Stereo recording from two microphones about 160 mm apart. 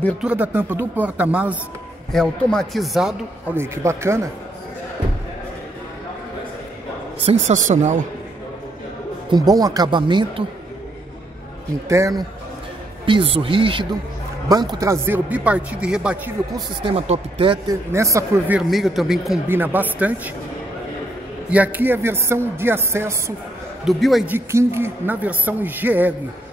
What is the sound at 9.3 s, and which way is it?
Speech, 25° right (ahead or behind).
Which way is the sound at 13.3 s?
35° right (ahead or behind).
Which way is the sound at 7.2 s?
50° right (ahead or behind).